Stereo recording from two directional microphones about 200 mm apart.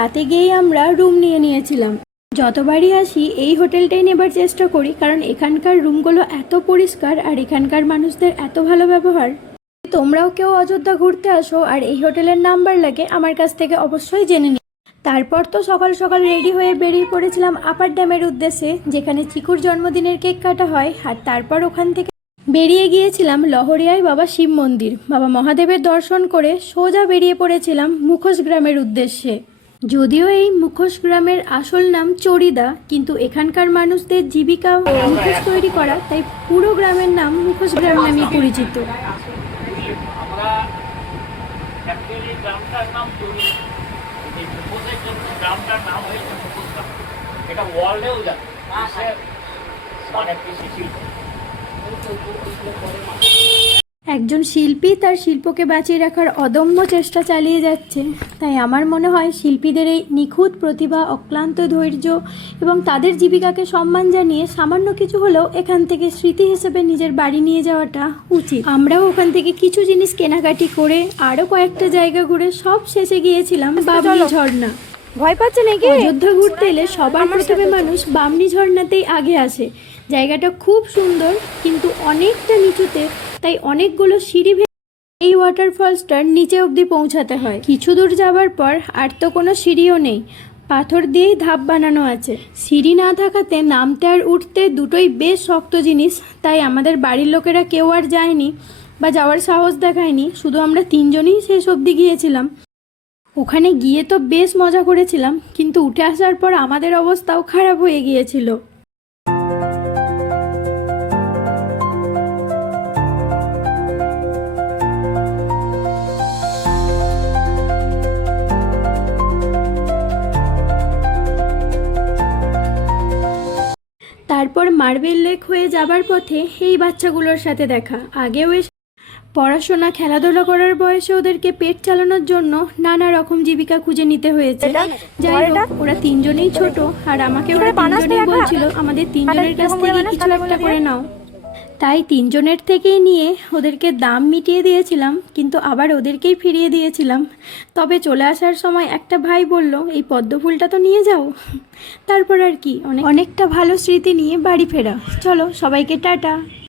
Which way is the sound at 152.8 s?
40° left (ahead or behind).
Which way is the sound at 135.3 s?
10° left (ahead or behind).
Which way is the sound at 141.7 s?
40° left (ahead or behind).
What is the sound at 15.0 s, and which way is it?
Speech, 35° left (ahead or behind).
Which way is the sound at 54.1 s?
35° left (ahead or behind).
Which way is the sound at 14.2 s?
25° left (ahead or behind).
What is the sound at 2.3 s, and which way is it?
Speech, 35° left (ahead or behind).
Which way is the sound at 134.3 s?
50° left (ahead or behind).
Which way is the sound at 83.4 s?
40° left (ahead or behind).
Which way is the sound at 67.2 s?
25° left (ahead or behind).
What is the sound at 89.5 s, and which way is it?
A woman's voice, 40° left (ahead or behind).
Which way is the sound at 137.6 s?
10° left (ahead or behind).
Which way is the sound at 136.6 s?
50° left (ahead or behind).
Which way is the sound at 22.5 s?
30° left (ahead or behind).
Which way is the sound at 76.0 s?
40° left (ahead or behind).